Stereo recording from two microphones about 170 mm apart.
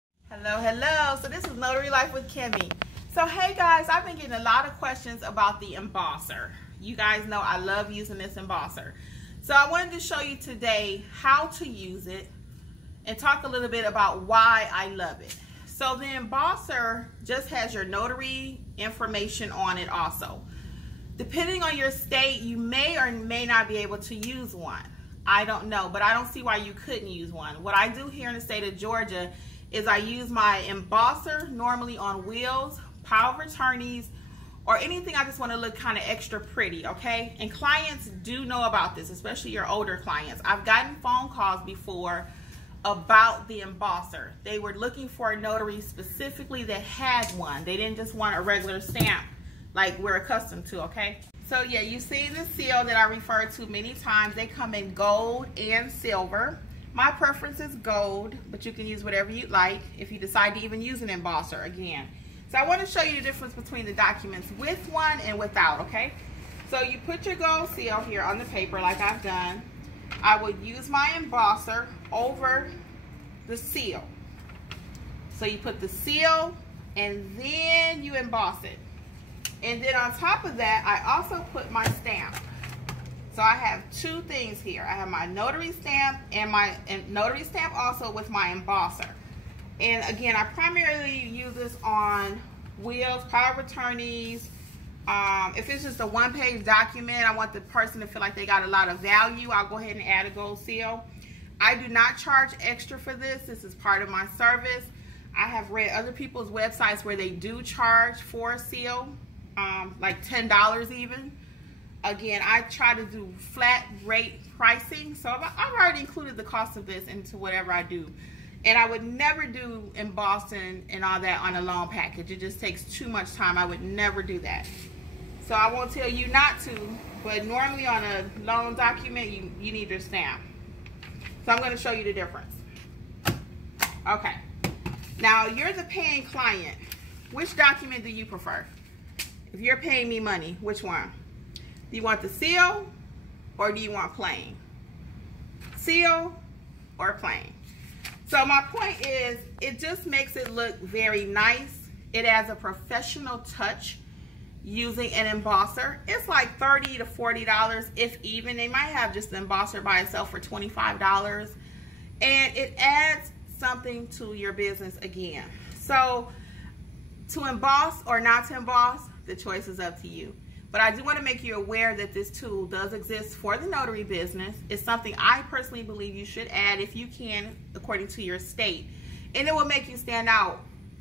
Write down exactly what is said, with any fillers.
Hello, hello. So this is Notary Life with Kimmy. So hey guys, I've been getting a lot of questions about the embosser. You guys know I love using this embosser. So I wanted to show you today how to use it and talk a little bit about why I love it. So the embosser just has your notary information on it also. Depending on your state, you may or may not be able to use one. I don't know, but I don't see why you couldn't use one. What I do here in the state of Georgia is I use my embosser normally on wills, power of attorneys, or anything I just want to look kind of extra pretty, okay? And clients do know about this, especially your older clients. I've gotten phone calls before about the embosser. They were looking for a notary specifically that had one. They didn't just want a regular stamp like we're accustomed to, okay? So yeah, you see the seal that I referred to many times. They come in gold and silver. My preference is gold, but you can use whatever you'd like if you decide to even use an embosser again. So I want to show you the difference between the documents with one and without, okay? So you put your gold seal here on the paper like I've done. I would use my embosser over the seal. So you put the seal and then you emboss it. And then on top of that, I also put my stamp. So I have two things here. I have my notary stamp and my and notary stamp also with my embosser. And again, I primarily use this on wills, power of attorneys. Um, if it's just a one-page document, I want the person to feel like they got a lot of value, I'll go ahead and add a gold seal. I do not charge extra for this. This is part of my service. I have read other people's websites where they do charge for a seal, um, like ten dollars even. Again, I try to do flat rate pricing, so I've already included the cost of this into whatever I do. And I would never do embossing and all that on a long package. It just takes too much time. I would never do that. So I won't tell you not to, but normally on a long document, you, you need your stamp. So I'm going to show you the difference. Okay. Now, you're the paying client. Which document do you prefer? If you're paying me money, which one? Do you want the seal or do you want plain? Seal or plain? So my point is, it just makes it look very nice. It adds a professional touch using an embosser. It's like thirty to forty dollars, if even. They might have just the embosser by itself for twenty-five dollars. And it adds something to your business again. So to emboss or not to emboss, the choice is up to you. But I do want to make you aware that this tool does exist for the notary business. It's something I personally believe you should add if you can, according to your state. And it will make you stand out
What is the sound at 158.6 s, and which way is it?
Speech, 10° left (ahead or behind).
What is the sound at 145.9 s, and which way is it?
A woman's voice, 15° left (ahead or behind).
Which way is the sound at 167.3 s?
15° left (ahead or behind).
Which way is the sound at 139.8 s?
15° left (ahead or behind).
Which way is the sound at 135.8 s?
20° left (ahead or behind).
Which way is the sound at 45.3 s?
5° left (ahead or behind).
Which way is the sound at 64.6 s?
20° left (ahead or behind).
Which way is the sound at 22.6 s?
5° left (ahead or behind).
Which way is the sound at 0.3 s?
5° left (ahead or behind).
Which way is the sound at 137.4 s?
20° left (ahead or behind).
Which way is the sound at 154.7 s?
10° left (ahead or behind).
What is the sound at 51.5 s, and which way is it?
A woman's voice, 25° left (ahead or behind).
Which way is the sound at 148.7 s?
Centre (ahead or behind).